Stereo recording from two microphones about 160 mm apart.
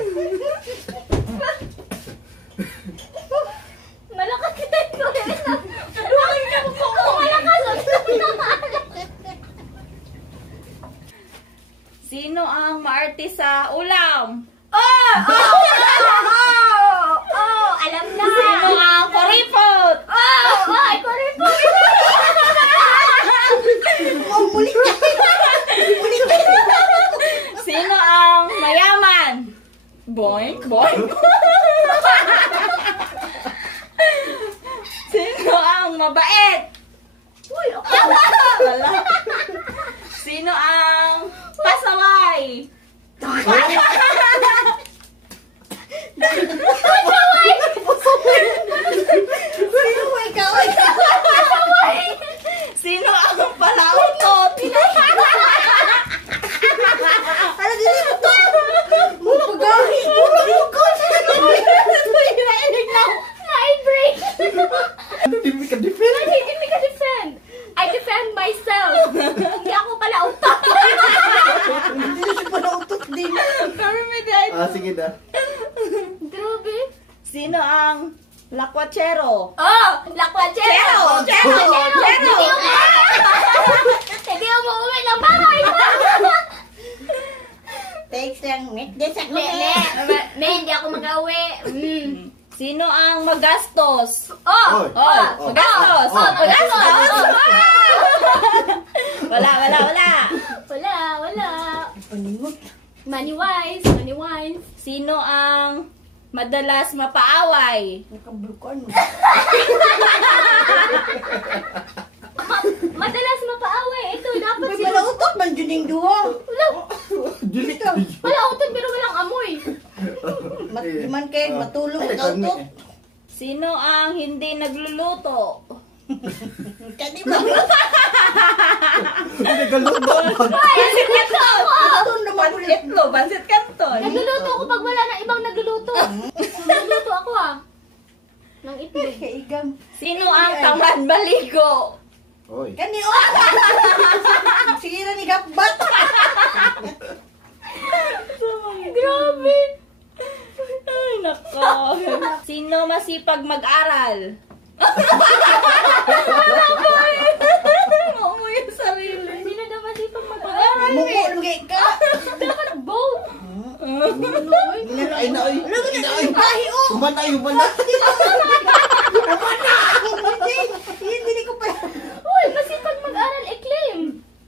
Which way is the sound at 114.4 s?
15° right (ahead or behind).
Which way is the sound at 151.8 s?
50° left (ahead or behind).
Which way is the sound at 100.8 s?
10° right (ahead or behind).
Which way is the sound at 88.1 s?
Centre (ahead or behind).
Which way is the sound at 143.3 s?
55° left (ahead or behind).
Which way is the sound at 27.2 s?
65° left (ahead or behind).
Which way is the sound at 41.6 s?
75° left (ahead or behind).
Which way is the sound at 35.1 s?
60° left (ahead or behind).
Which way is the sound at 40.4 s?
70° left (ahead or behind).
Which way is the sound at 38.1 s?
70° left (ahead or behind).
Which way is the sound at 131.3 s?
10° right (ahead or behind).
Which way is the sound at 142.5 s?
15° left (ahead or behind).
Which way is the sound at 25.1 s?
60° left (ahead or behind).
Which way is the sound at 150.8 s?
50° left (ahead or behind).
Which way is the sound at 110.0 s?
55° left (ahead or behind).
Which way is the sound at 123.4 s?
50° left (ahead or behind).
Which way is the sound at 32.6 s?
60° left (ahead or behind).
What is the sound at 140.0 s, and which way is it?
A woman's voice, 55° left (ahead or behind).